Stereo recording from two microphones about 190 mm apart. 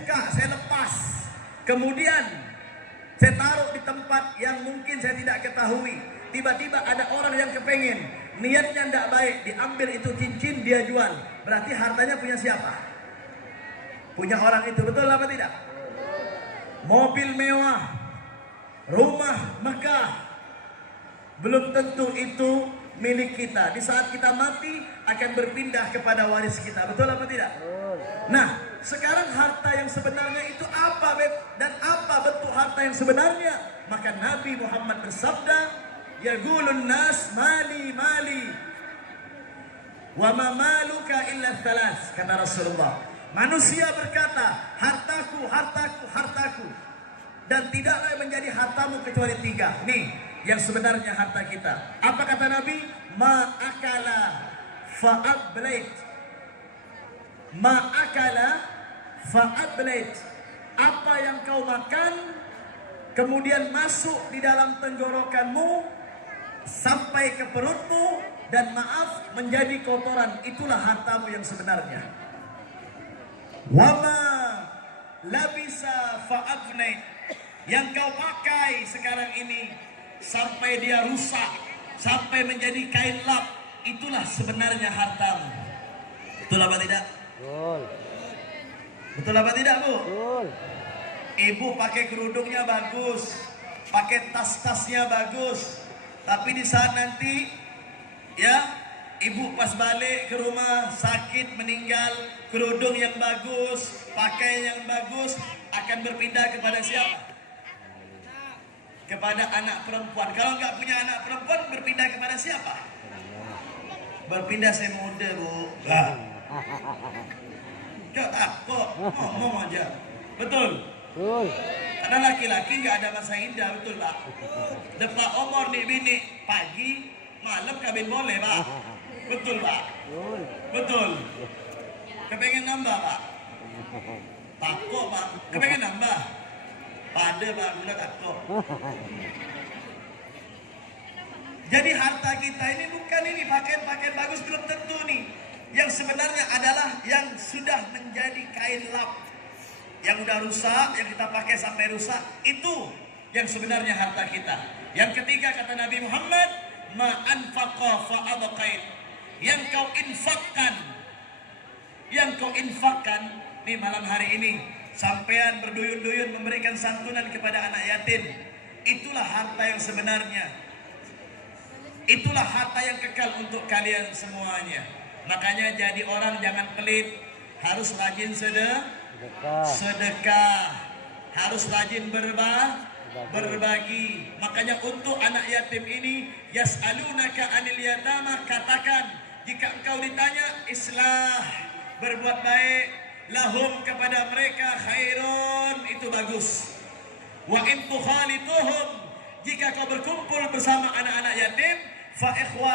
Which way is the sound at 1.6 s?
65° right (ahead or behind).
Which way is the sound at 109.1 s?
65° right (ahead or behind).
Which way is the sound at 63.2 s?
60° right (ahead or behind).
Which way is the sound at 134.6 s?
65° right (ahead or behind).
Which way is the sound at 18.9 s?
65° right (ahead or behind).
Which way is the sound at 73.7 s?
65° right (ahead or behind).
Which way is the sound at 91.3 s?
70° right (ahead or behind).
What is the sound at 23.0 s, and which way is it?
A man's voice, 65° right (ahead or behind).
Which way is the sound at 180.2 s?
70° right (ahead or behind).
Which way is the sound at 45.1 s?
65° right (ahead or behind).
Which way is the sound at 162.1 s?
65° right (ahead or behind).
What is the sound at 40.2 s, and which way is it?
A man's voice, 65° right (ahead or behind).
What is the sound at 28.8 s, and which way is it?
A man's voice, 65° right (ahead or behind).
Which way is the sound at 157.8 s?
65° right (ahead or behind).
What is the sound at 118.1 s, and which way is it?
A man's voice, 65° right (ahead or behind).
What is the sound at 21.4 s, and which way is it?
A man's voice, 65° right (ahead or behind).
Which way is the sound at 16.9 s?
65° right (ahead or behind).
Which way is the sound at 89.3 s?
65° right (ahead or behind).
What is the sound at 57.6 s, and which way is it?
A man's voice, 60° right (ahead or behind).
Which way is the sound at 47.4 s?
65° right (ahead or behind).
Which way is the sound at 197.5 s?
65° right (ahead or behind).